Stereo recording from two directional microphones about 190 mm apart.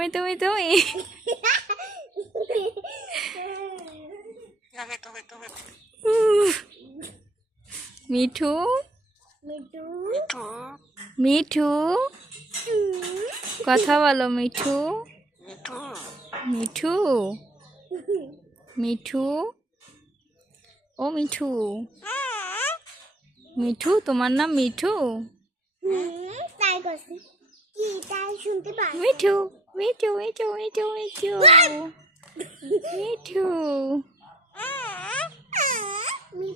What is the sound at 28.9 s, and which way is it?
A woman's voice, centre (ahead or behind).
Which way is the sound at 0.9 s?
40° right (ahead or behind).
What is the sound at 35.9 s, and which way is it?
Baby cry, 30° right (ahead or behind).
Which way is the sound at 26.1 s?
35° right (ahead or behind).